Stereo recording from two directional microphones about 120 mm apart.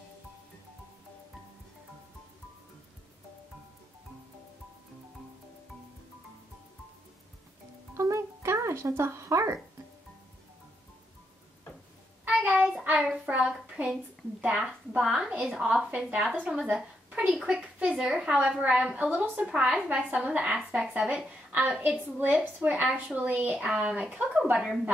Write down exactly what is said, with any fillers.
Oh my gosh, that's a heart. Alright guys, our Frog Prince Bath Bomb is all fizzed out. This one was a pretty quick fizzer. However, I'm a little surprised by some of the aspects of it. Um, its lips were actually um, cocoa butter melted.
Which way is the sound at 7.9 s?
25° right (ahead or behind).